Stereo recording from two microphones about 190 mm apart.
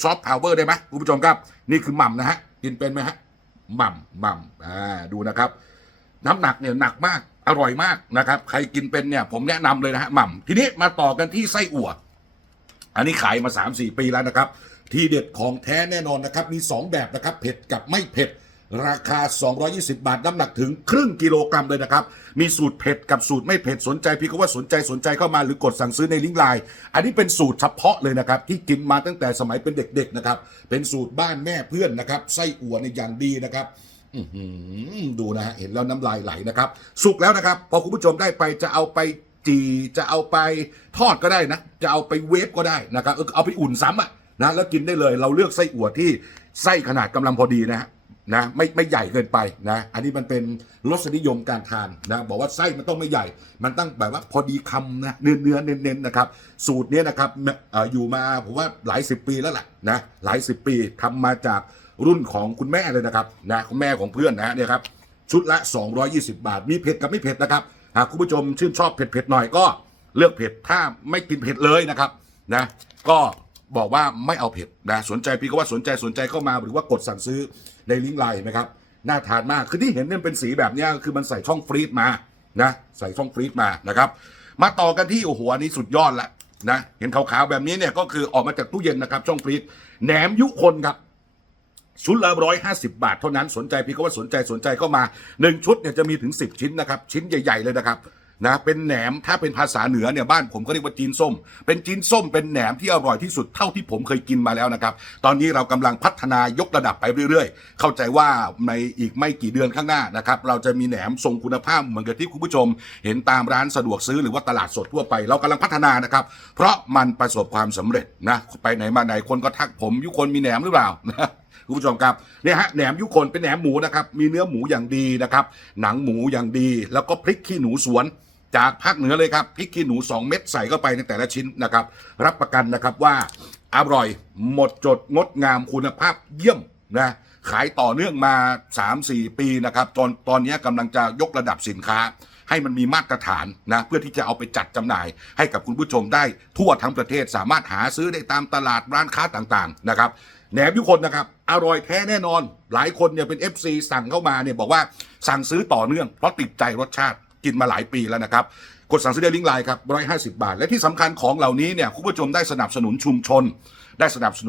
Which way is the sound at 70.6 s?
5° right (ahead or behind).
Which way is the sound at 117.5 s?
Centre (ahead or behind).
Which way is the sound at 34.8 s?
20° right (ahead or behind).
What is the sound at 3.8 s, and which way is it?
A man's voice, 10° right (ahead or behind).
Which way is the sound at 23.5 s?
10° right (ahead or behind).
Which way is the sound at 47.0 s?
10° right (ahead or behind).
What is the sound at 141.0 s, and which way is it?
Speech, 5° left (ahead or behind).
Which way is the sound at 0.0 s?
Centre (ahead or behind).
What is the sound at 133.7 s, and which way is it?
Speech, centre (ahead or behind).